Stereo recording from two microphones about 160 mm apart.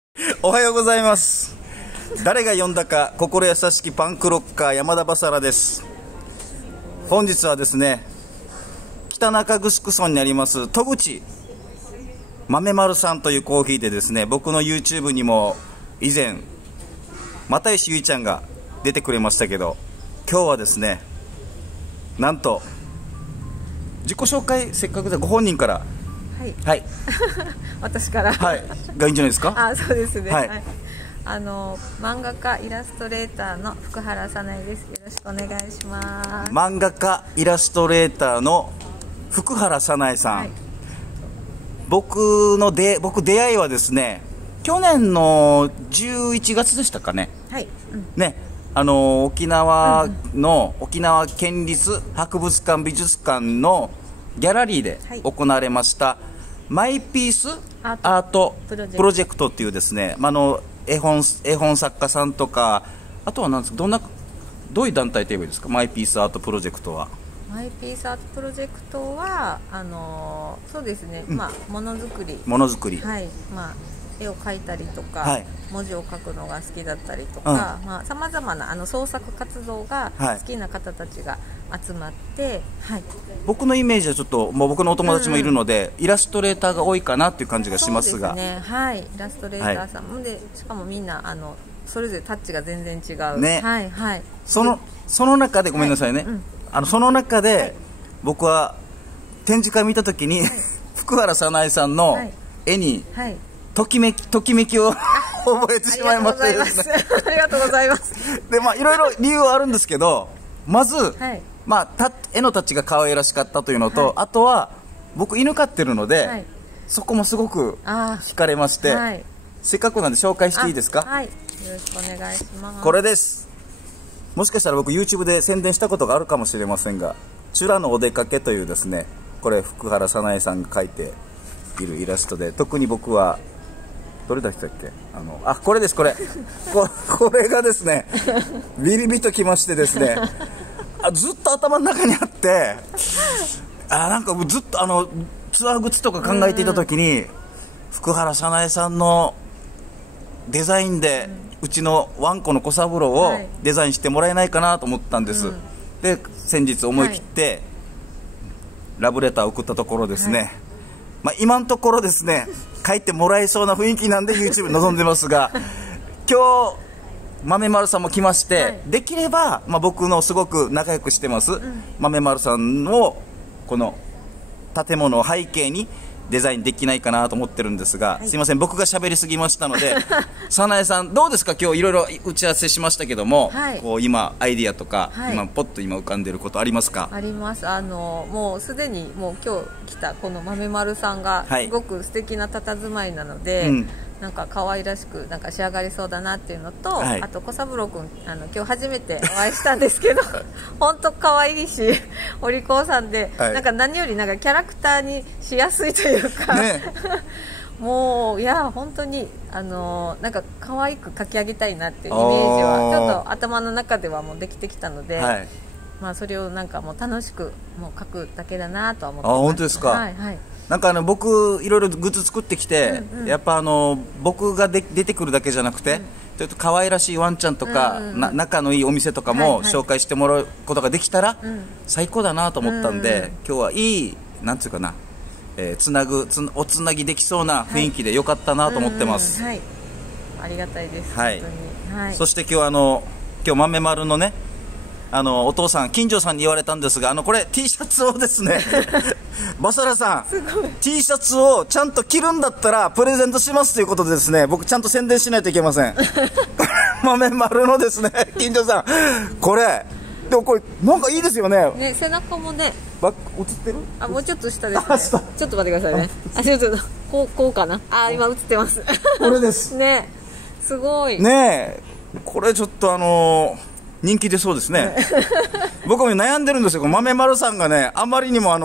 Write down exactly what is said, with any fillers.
おはようございます。誰が呼んだか心優しきパンクロッカー山田バサラです。本日はですね、北中城村にあります戸口豆丸さんというコーヒーでですね、僕の YouTube にも以前又吉ゆいちゃんが出てくれましたけど、今日はですね、なんと自己紹介せっかくでご本人から、はい、はい、私から、はい、がいいんじゃないですか。あ、そうですね。はい、はい、あの漫画家イラストレーターの福原さなえです。よろしくお願いします。漫画家イラストレーターの福原さなえさん。はい、僕ので僕出会いはですね、去年のじゅういちがつでしたかね。はい。うん、ね、あの沖縄の、うん、沖縄県立博物館美術館のギャラリーで行われました、はい、マイピースアートプロジェクトっていうですね、まあ、の絵本絵本作家さんとか、あとは何ですか、どんなどういう団体と言えばいいですか。マイピースアートプロジェクトはマイピースアートプロジェクトはあのそうですね、うん、まあものづくりものづくり、はい、まあ絵を描いたりとか、はい、文字を書くのが好きだったりとか、さまざまなあの創作活動が好きな方たちが集まって、はいはい、僕のイメージはちょっともう僕のお友達もいるので、うん、イラストレーターが多いかなっていう感じがしますが、そうですね、はい、イラストレーターさんも、はい、でしかもみんなあのそれぞれタッチが全然違う、ね、はいはい、そのその中でごめんなさいね、はい、うん、あのその中で、はい、僕は展示会見たときに、はい、福原さなえさんの絵に、はいはい、ときめき、ときめきを覚えてしまいましてですね。ありがとうございます。で、まあ、いろいろ理由はあるんですけど、まず、はい、まあ、た絵のタッチが可愛らしかったというのと、はい、あとは、僕、犬飼ってるので、はい、そこもすごく惹かれまして、はい、せっかくなんで紹介していいですか。はい。よろしくお願いします。これです。もしかしたら僕、YouTube で宣伝したことがあるかもしれませんが、チュラのお出かけというですね、これ、福原さなえさんが描いているイラストで、特に僕は、どれだったっけ、あのあこれですこれこ, これがですねビリビリときましてですね、あずっと頭の中にあって、あなんかずっとあのツアーグッズとか考えていた時に、福原さなえさんのデザインで、うん、うちのワンコの小三郎をデザインしてもらえないかなと思ったんです、うん、で先日思い切って、はい、ラブレターを送ったところですね、はい、まあ、今のところですね書いてもらえそうな雰囲気なんで YouTube に臨んでますが、今日豆丸さんも来まして、はい、できれば、まあ、僕のすごく仲良くしてます、うん、豆丸さんをこの建物を背景にデザインできないかなと思ってるんですが、はい、すいません僕が喋りすぎましたのでさなえさんどうですか。今日いろいろ打ち合わせしましたけども、はい、こう今アイディアとか、はい、今ポッと今浮かんでることありますか。あります。あのもうすでにもう今日来たこの豆丸さんがすごく素敵な佇まいなので、はい、うん、なんか可愛らしくなんか仕上がりそうだなっていうのと、はい、あと小三郎君あの今日初めてお会いしたんですけど本当可愛いしお利口さんで、はい、なんか何よりなんかキャラクターにしやすいというか、ね、もういや本当にあのなんか可愛く描き上げたいなっていうイメージはちょっと頭の中ではもうできてきたので、はい、まあそれをなんかもう楽しくもう描くだけだなとは思ってます。あ、本当ですか。はい、はい、なんかあの僕いろいろグッズ作ってきて、うんうん、やっぱあの僕がで出てくるだけじゃなくて、うん、ちょっと可愛らしいワンちゃんとか、うんうん、な仲のいいお店とかも紹介してもらうことができたら最高だなと思ったんで、うんうん、今日はいいなんていうかな、えー、つなぐつおつなぎできそうな雰囲気で良かったなと思ってます。はい、うんうん、はい、ありがたいです。はい、本当に、はい、そして今日あの今日豆丸のねあのお父さん金城さんに言われたんですが、あのこれ T シャツをですねバサラさん T シャツをちゃんと着るんだったらプレゼントしますということでですね、僕ちゃんと宣伝しないといけません豆丸のですね金城さんこれでもこれなんかいいですよね。ね、背中もねバッ映ってる。あ、もうちょっと下ですね。ちょっと待ってくださいね。あ、ちょっとこうこうかな。あ、今映ってますこれですね。すごいね。これちょっとあのー人気出そうですね僕も悩んでるんですよ。豆丸さんがねあまりにもあの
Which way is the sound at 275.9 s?
15° left (ahead or behind).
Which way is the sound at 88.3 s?
20° right (ahead or behind).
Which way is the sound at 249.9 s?
20° left (ahead or behind).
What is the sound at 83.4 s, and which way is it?
Speech, 20° left (ahead or behind).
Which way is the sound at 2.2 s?
15° left (ahead or behind).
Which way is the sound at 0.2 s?
15° left (ahead or behind).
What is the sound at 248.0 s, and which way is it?
Speech, 20° left (ahead or behind).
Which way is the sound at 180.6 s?
15° left (ahead or behind).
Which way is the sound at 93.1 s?
15° right (ahead or behind).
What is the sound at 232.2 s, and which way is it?
Speech, 10° left (ahead or behind).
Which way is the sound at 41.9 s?
20° left (ahead or behind).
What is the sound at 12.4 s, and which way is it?
A man's voice, 20° left (ahead or behind).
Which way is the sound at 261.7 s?
25° right (ahead or behind).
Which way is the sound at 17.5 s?
20° left (ahead or behind).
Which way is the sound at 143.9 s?
20° left (ahead or behind).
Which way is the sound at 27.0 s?
20° right (ahead or behind).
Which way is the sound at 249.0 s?
20° left (ahead or behind).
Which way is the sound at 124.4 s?
20° left (ahead or behind).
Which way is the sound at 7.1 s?
20° left (ahead or behind).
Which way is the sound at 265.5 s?
30° right (ahead or behind).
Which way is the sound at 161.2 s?
20° left (ahead or behind).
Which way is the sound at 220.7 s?
20° left (ahead or behind).